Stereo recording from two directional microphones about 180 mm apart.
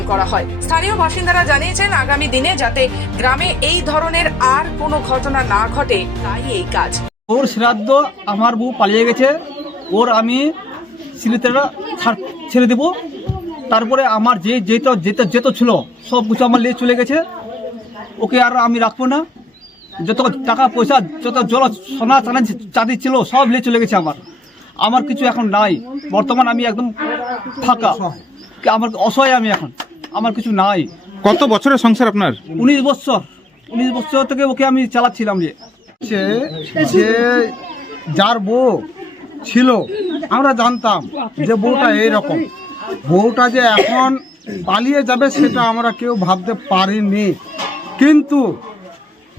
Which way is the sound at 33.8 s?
10° left (ahead or behind).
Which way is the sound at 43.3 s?
5° left (ahead or behind).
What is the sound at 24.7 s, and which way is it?
A man's voice, 10° left (ahead or behind).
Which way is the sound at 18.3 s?
10° left (ahead or behind).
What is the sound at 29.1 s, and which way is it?
A man's voice, 10° left (ahead or behind).